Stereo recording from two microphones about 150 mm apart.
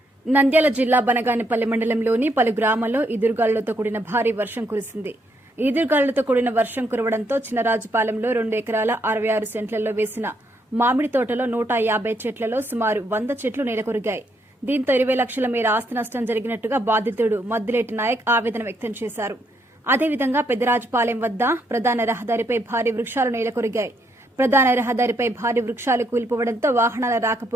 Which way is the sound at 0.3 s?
10° right (ahead or behind).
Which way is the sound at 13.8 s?
15° right (ahead or behind).